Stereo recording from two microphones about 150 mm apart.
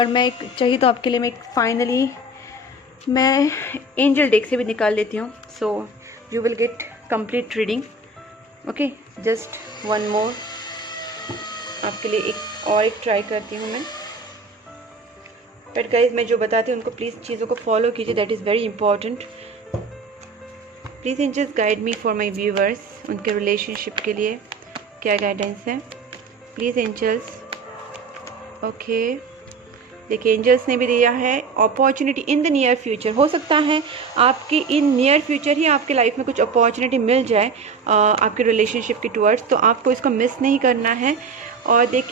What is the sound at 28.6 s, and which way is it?
Speech, 70° right (ahead or behind).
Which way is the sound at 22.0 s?
75° right (ahead or behind).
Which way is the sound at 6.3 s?
20° right (ahead or behind).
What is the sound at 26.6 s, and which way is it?
Speech, 65° right (ahead or behind).